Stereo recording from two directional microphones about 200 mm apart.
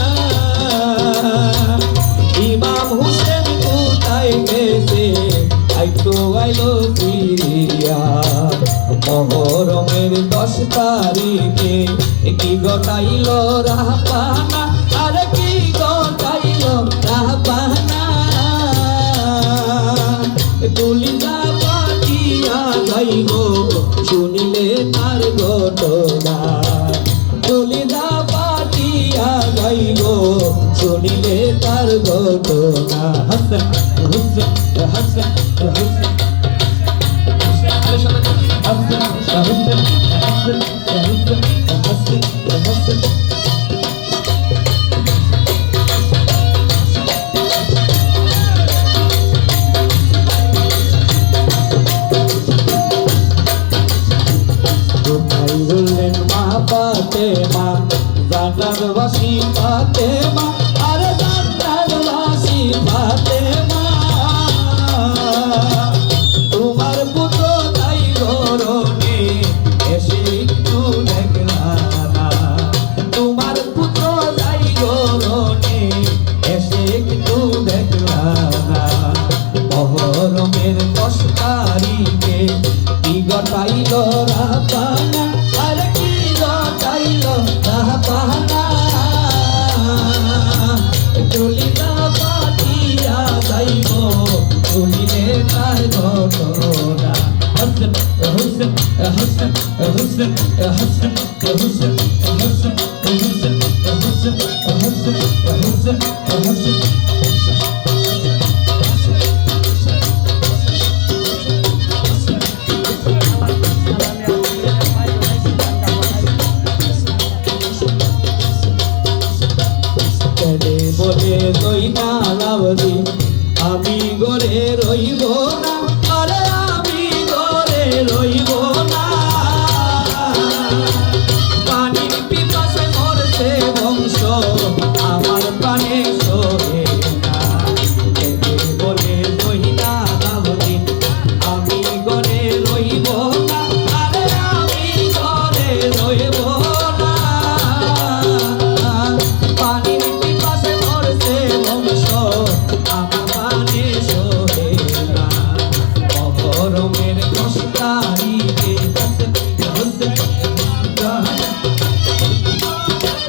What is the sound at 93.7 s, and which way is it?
Music, 25° left (ahead or behind).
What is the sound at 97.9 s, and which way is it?
Music, 25° left (ahead or behind).